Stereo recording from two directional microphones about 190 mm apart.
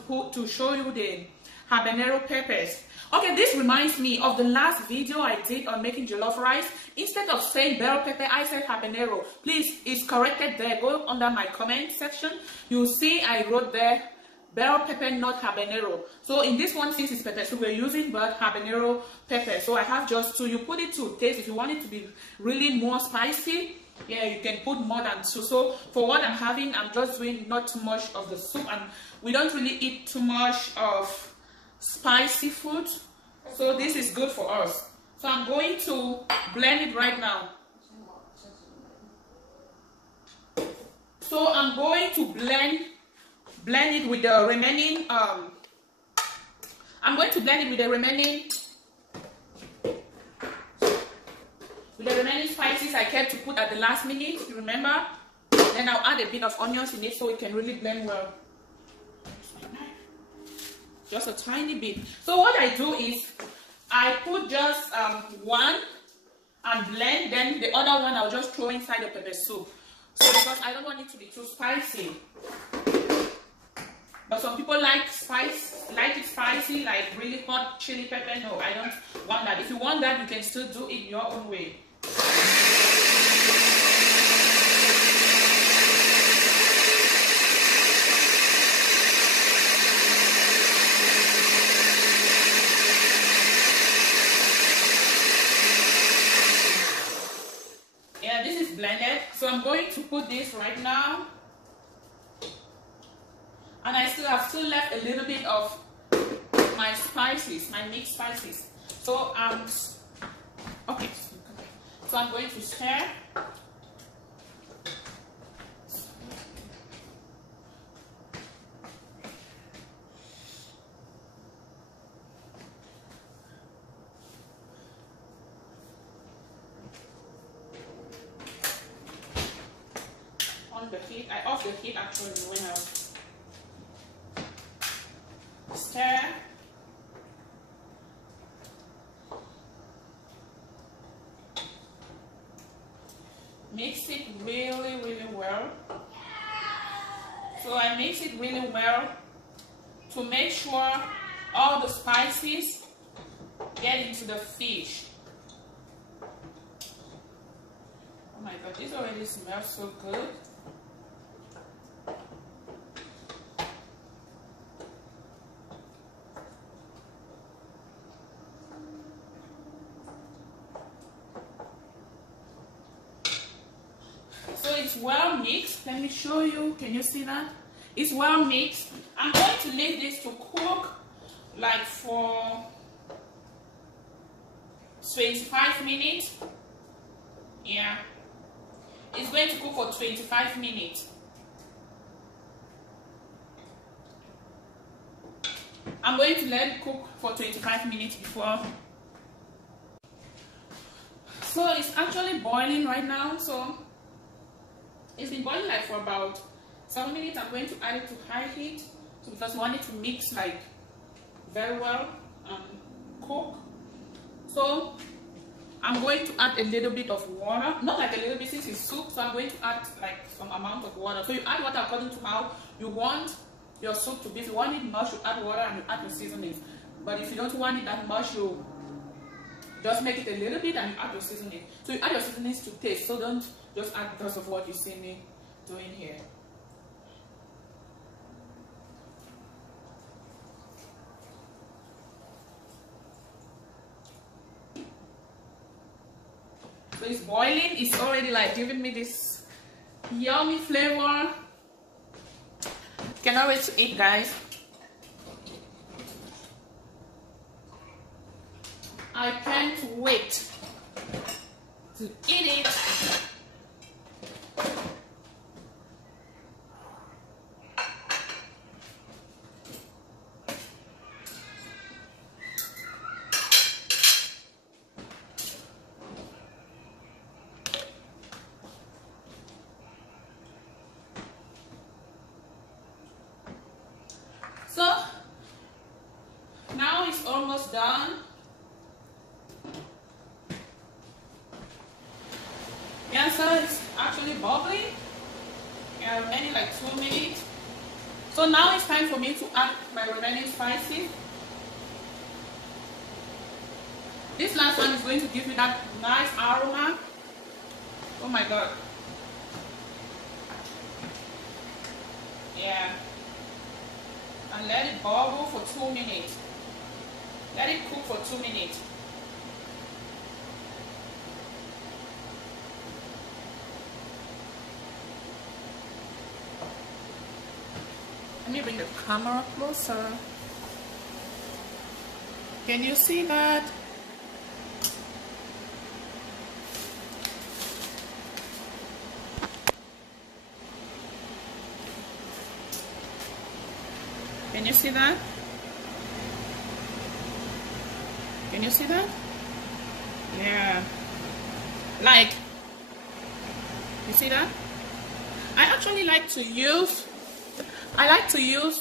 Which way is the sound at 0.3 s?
10° left (ahead or behind).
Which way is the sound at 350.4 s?
45° right (ahead or behind).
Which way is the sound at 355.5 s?
45° right (ahead or behind).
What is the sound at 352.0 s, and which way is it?
Speech, 45° right (ahead or behind).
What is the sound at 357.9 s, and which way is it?
A woman's voice, 15° right (ahead or behind).